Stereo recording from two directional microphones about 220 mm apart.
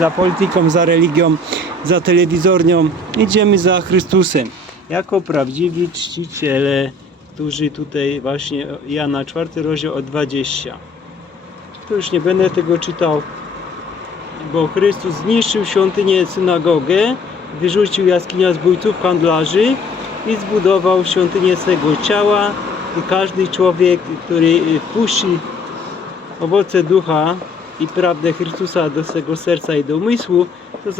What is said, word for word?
Za polityką, za religią, za telewizornią. Idziemy za Chrystusem. Jako prawdziwi czciciele, którzy tutaj właśnie Jana czwarty rozdział od dwudziestego. Tu już nie będę tego czytał, bo Chrystus zniszczył świątynię, synagogę, wyrzucił jaskinia zbójców, handlarzy i zbudował świątynię swego ciała i każdy człowiek, który wpuści owoce ducha i prawdę Chrystusa do swego serca i do umysłu, to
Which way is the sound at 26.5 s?
5° left (ahead or behind).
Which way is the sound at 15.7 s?
5° left (ahead or behind).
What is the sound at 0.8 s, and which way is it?
Speech, 55° right (ahead or behind).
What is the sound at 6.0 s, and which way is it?
Speech, 20° right (ahead or behind).